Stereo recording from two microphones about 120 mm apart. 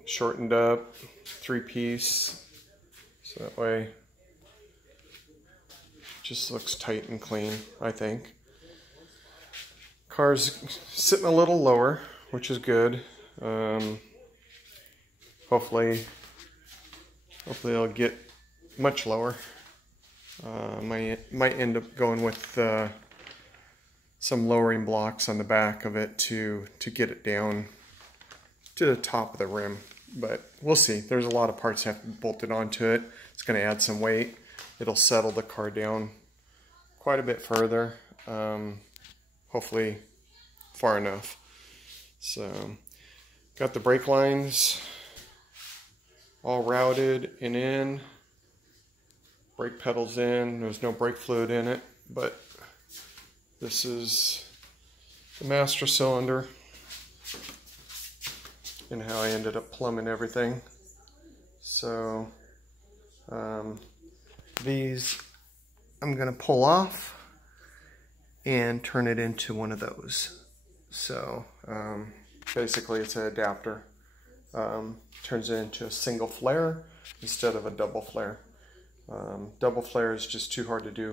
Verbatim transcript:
shortened up three piece, so that way it just looks tight and clean, I think. Car's sitting a little lower, which is good. Um, hopefully, hopefully it'll get much lower. Uh, might, might end up going with uh, some lowering blocks on the back of it to, to get it down to the top of the rim. But we'll see. There's a lot of parts that have to be bolted onto it. It's going to add some weight. It'll settle the car down quite a bit further. Um, hopefully far enough. So got the brake lines all routed and in. Brake pedals in. There's no brake fluid in it, but this is the master cylinder and how I ended up plumbing everything. So um, these I'm gonna pull off and turn it into one of those. So um, basically it's an adapter. Um, turns it into a single flare instead of a double flare. Um, double flare is just too hard to do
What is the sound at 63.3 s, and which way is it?
Speech, 5° left (ahead or behind).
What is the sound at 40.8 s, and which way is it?
Speech, 5° left (ahead or behind).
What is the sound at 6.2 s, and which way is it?
Speech, 5° left (ahead or behind).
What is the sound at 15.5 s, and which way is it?
Speech, 20° left (ahead or behind).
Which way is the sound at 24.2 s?
15° left (ahead or behind).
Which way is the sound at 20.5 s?
Centre (ahead or behind).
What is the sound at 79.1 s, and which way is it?
Speech, centre (ahead or behind).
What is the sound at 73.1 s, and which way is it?
Speech, 10° left (ahead or behind).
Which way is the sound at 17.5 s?
5° left (ahead or behind).